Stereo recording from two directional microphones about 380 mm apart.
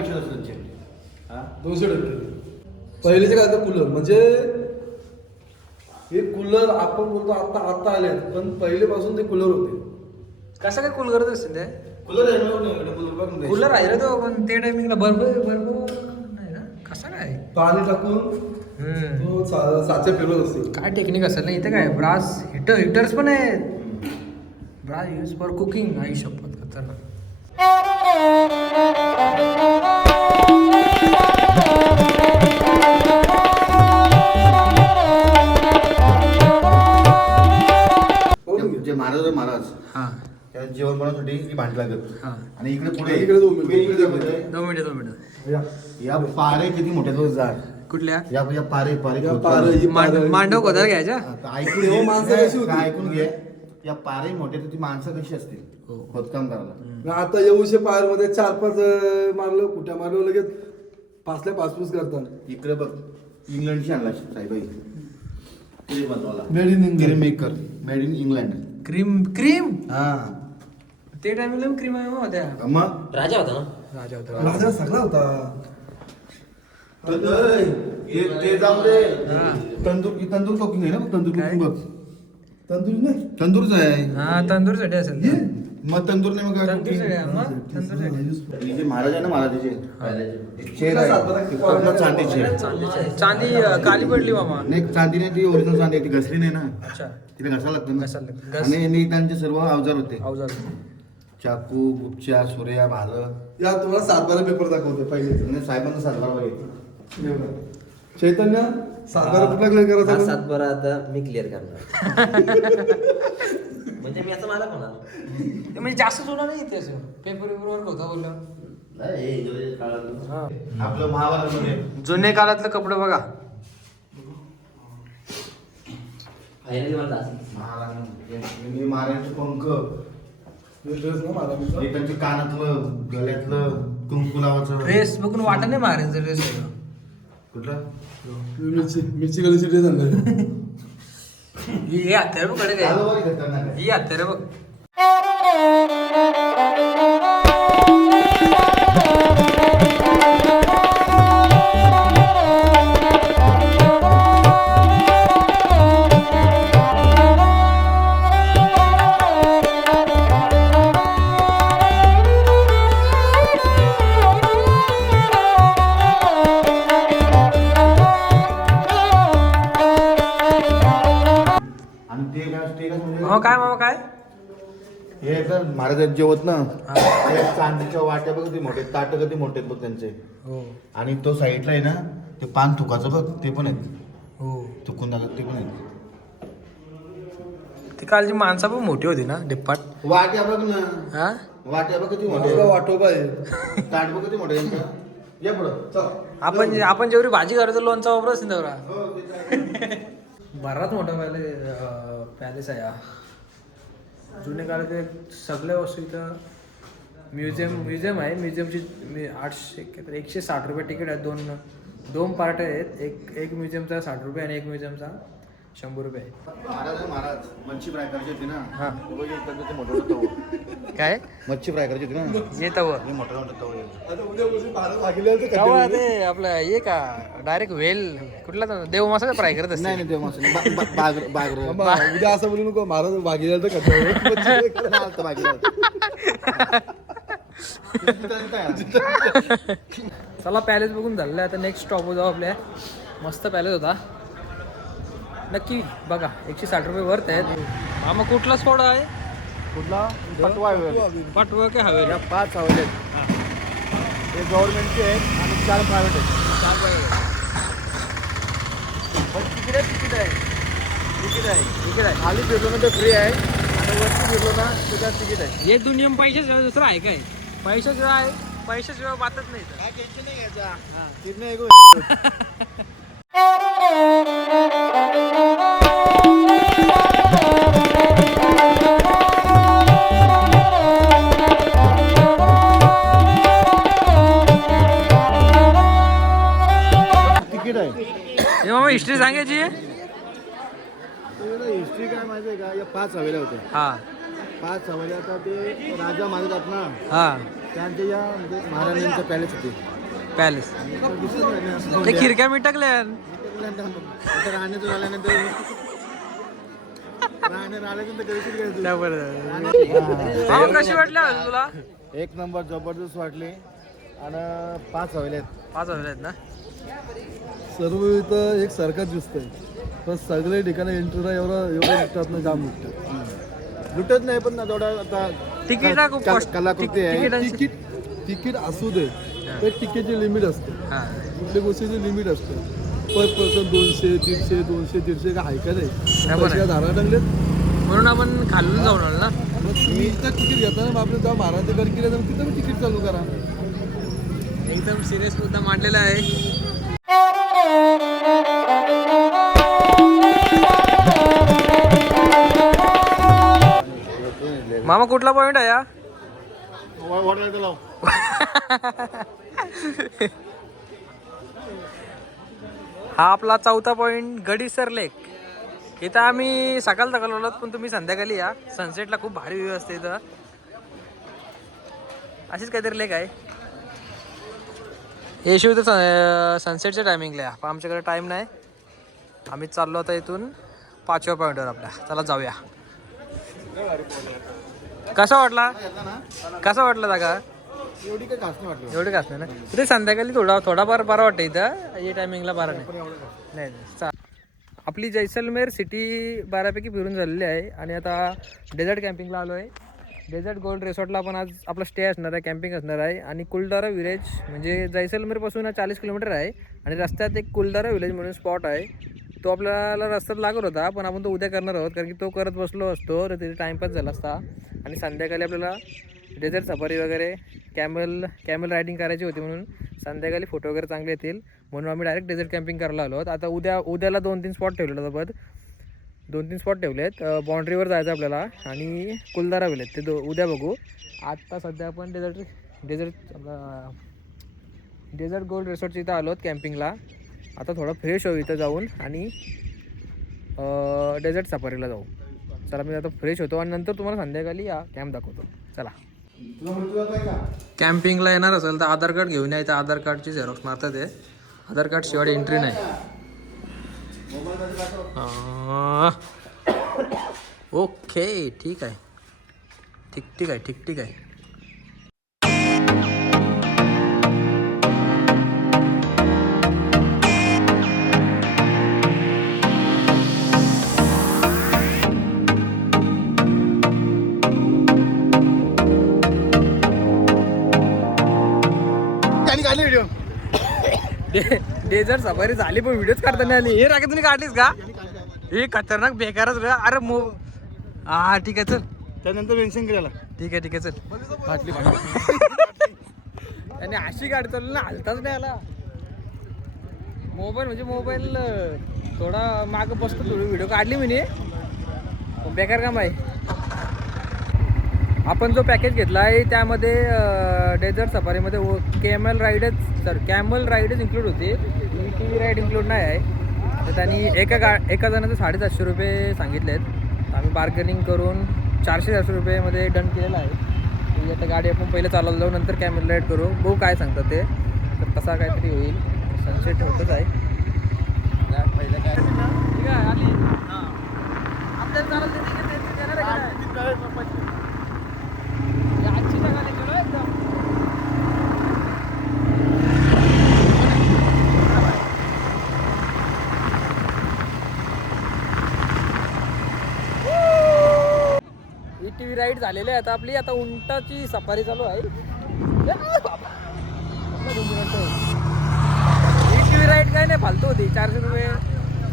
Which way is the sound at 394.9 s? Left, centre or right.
Centre.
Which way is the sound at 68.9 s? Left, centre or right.
Centre.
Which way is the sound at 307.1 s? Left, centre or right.
Centre.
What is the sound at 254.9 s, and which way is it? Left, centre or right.
Speech, right.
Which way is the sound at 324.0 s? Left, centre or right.
Centre.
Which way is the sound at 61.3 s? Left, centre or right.
Centre.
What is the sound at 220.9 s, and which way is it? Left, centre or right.
A man's voice, centre.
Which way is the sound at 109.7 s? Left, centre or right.
Centre.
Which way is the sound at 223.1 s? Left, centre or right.
Centre.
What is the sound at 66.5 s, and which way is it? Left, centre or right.
A man's voice, centre.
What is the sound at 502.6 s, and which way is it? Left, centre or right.
Speech, centre.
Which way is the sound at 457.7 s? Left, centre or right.
Centre.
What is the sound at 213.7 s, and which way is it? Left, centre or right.
Speech, centre.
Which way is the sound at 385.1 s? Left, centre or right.
Centre.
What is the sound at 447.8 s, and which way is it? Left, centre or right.
A man's voice, centre.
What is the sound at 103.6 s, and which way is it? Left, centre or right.
A man's voice, centre.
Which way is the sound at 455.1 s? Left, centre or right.
Centre.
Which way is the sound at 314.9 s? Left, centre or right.
Centre.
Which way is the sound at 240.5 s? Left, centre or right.
Centre.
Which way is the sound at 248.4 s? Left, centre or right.
Centre.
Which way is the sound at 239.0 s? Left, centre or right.
Centre.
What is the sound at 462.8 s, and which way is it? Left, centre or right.
Music, right.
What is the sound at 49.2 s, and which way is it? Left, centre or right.
A man's voice, centre.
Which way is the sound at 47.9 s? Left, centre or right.
Centre.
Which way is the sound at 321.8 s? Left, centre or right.
Right.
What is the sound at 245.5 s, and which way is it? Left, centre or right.
A man's voice, centre.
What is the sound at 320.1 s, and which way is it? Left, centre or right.
Speech, centre.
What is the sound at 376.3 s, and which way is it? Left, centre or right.
Speech, centre.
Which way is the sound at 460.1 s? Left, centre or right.
Centre.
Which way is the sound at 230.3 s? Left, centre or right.
Centre.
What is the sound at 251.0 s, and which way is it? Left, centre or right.
A man's voice, centre.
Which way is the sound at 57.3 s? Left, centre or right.
Centre.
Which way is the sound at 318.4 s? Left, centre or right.
Centre.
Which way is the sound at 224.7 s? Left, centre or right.
Right.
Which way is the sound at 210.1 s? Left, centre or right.
Centre.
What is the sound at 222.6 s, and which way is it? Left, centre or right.
A man's voice, centre.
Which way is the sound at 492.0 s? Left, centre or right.
Centre.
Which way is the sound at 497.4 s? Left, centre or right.
Centre.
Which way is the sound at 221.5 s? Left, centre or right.
Right.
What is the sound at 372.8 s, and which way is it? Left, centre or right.
Speech, centre.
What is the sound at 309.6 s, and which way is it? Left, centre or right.
Speech, right.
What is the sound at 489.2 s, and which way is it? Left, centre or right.
Speech, left.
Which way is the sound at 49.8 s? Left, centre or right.
Centre.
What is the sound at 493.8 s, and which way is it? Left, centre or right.
Speech, centre.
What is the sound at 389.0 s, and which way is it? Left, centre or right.
Speech, centre.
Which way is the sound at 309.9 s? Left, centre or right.
Centre.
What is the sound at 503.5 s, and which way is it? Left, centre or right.
Vehicle, centre.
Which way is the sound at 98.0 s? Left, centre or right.
Centre.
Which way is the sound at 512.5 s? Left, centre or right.
Centre.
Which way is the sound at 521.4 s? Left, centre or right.
Centre.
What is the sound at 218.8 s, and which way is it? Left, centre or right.
A man's voice, centre.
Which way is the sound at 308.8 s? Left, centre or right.
Centre.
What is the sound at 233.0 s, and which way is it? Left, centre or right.
A man's voice, centre.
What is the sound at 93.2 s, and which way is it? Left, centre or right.
A man's voice, centre.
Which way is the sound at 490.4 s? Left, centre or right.
Centre.